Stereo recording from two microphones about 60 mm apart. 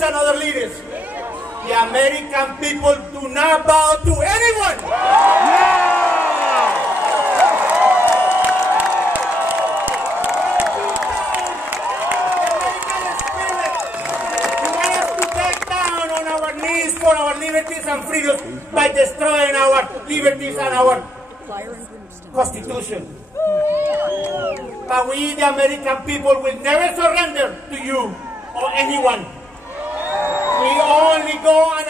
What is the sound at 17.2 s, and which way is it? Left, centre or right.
A man's voice, centre.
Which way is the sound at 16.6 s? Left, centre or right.
Centre.